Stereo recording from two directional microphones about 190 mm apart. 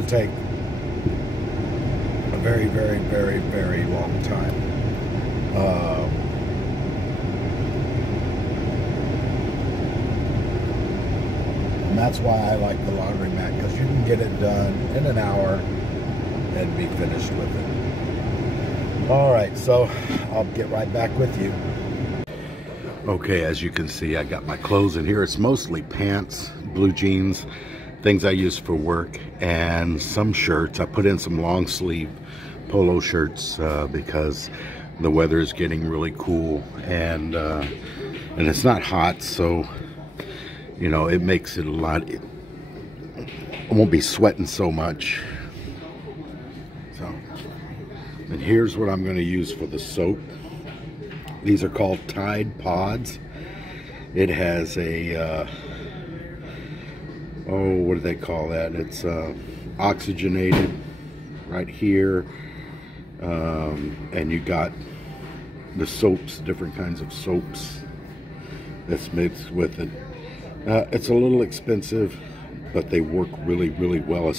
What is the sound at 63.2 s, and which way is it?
Speech, 5° left (ahead or behind).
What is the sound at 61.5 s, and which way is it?
Speech, centre (ahead or behind).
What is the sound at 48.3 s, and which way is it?
Speech, 5° right (ahead or behind).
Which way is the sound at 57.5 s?
Centre (ahead or behind).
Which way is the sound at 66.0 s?
5° left (ahead or behind).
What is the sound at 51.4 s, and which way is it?
Speech, centre (ahead or behind).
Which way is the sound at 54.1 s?
Centre (ahead or behind).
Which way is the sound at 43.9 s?
Centre (ahead or behind).